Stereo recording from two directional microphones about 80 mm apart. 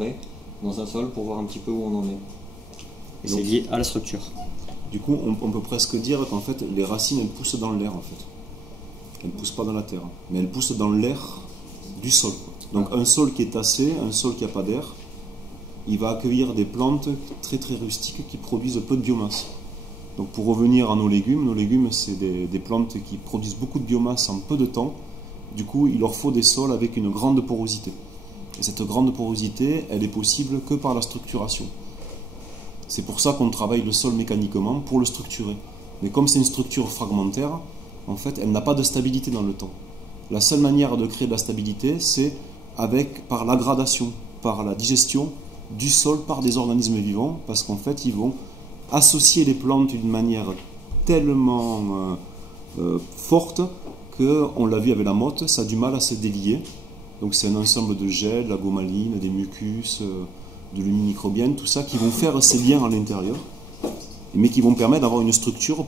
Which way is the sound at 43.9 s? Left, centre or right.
Right.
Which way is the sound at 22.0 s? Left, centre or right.
Right.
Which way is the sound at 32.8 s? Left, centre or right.
Right.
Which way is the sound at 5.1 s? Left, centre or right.
Right.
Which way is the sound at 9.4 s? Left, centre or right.
Right.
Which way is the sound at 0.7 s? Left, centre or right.
Centre.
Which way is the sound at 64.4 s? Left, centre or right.
Right.